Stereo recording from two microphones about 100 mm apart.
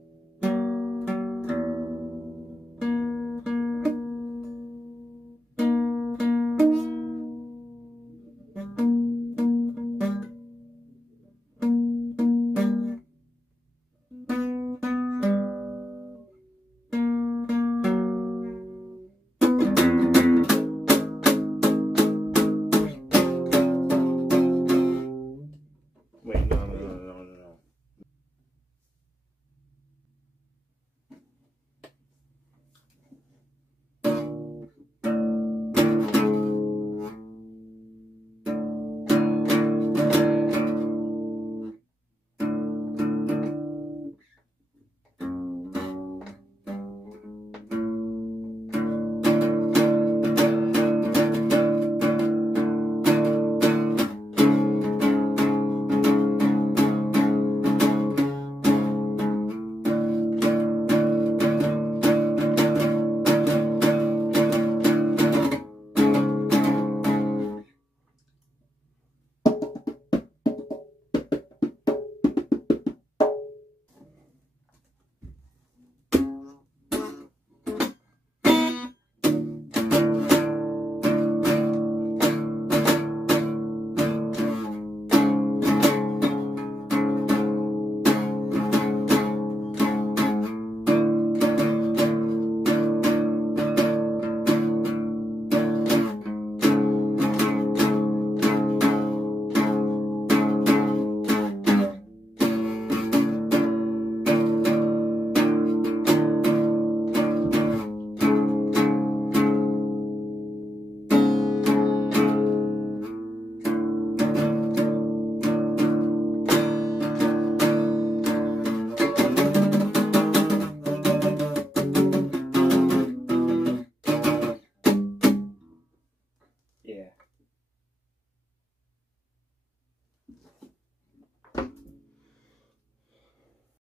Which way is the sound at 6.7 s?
5° left (ahead or behind).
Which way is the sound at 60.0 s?
10° right (ahead or behind).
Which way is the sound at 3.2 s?
5° left (ahead or behind).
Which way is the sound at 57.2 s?
Centre (ahead or behind).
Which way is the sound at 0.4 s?
10° right (ahead or behind).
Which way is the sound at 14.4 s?
20° right (ahead or behind).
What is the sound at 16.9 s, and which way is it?
Music, 20° left (ahead or behind).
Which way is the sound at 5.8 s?
5° right (ahead or behind).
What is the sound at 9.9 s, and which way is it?
Music, 10° right (ahead or behind).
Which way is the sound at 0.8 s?
Centre (ahead or behind).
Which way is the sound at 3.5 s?
5° right (ahead or behind).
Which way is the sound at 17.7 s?
5° right (ahead or behind).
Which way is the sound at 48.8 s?
10° right (ahead or behind).